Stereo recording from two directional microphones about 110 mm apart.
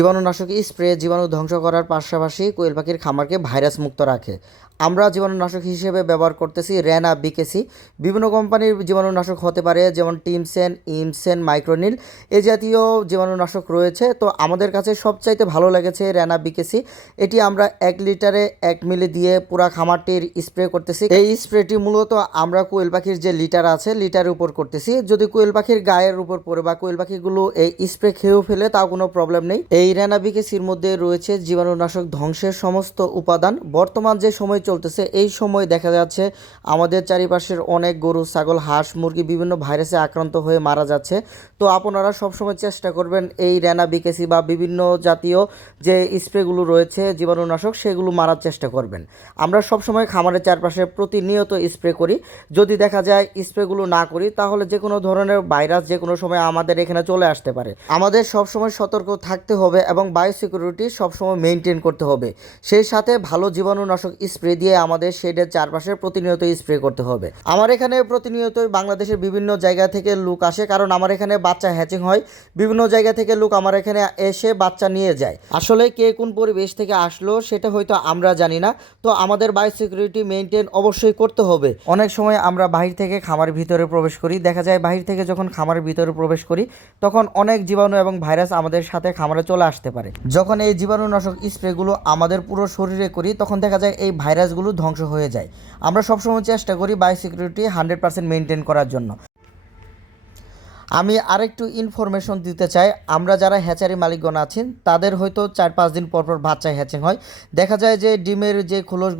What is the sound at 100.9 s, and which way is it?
A man's voice, 40° right (ahead or behind).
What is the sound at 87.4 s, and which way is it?
Speech, 15° right (ahead or behind).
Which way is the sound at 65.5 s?
25° right (ahead or behind).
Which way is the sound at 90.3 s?
35° right (ahead or behind).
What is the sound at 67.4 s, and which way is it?
Speech, 40° right (ahead or behind).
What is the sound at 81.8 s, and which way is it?
Speech, 20° right (ahead or behind).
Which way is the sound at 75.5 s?
55° right (ahead or behind).